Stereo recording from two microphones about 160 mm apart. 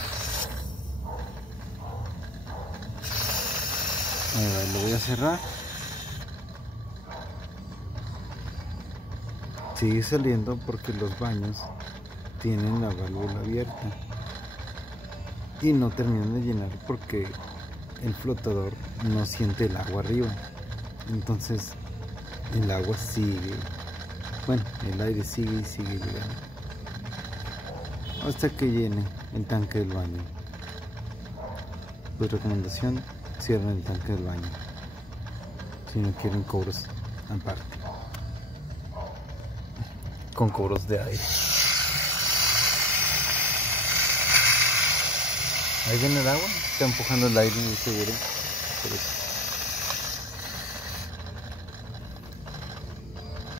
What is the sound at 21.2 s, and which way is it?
Speech, 15° left (ahead or behind).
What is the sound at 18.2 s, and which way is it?
Speech, 10° left (ahead or behind).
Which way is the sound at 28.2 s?
15° left (ahead or behind).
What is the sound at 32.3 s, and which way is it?
Speech, 15° left (ahead or behind).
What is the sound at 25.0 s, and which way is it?
Speech, 15° left (ahead or behind).